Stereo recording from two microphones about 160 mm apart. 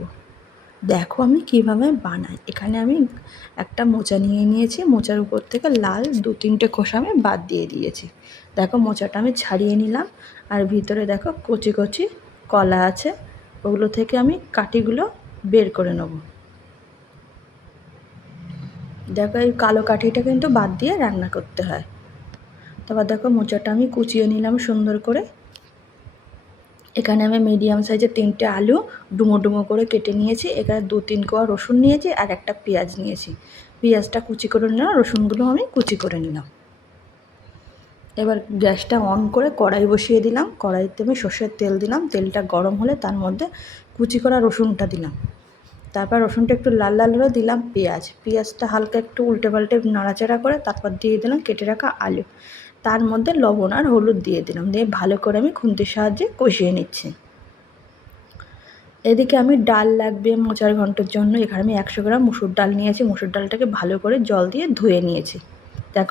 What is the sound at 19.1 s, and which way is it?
A woman's voice, 15° left (ahead or behind).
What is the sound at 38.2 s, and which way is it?
A woman's voice, 25° left (ahead or behind).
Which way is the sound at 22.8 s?
15° left (ahead or behind).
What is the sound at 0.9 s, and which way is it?
A woman's voice, 25° left (ahead or behind).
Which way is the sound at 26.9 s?
15° left (ahead or behind).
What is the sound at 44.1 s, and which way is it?
A woman's voice, 20° left (ahead or behind).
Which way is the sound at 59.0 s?
15° left (ahead or behind).